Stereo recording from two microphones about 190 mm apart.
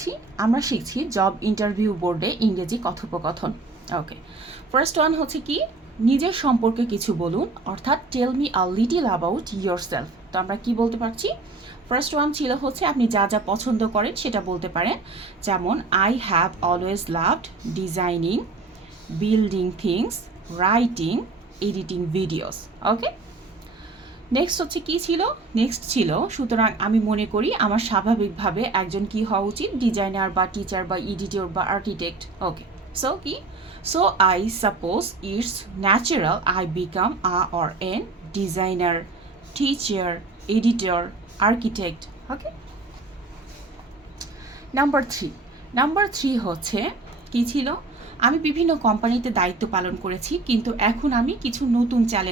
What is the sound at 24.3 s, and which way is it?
A woman's voice, 25° right (ahead or behind).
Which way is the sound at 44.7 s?
15° right (ahead or behind).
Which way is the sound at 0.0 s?
15° right (ahead or behind).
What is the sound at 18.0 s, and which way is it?
A woman's voice, 30° right (ahead or behind).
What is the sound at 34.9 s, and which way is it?
A woman's voice, 30° right (ahead or behind).